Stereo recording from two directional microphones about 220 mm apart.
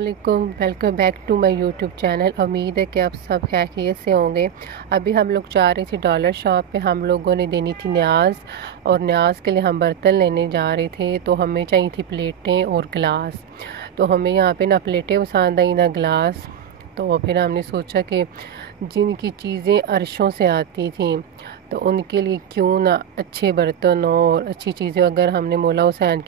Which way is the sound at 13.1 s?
50° right (ahead or behind).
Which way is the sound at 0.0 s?
45° right (ahead or behind).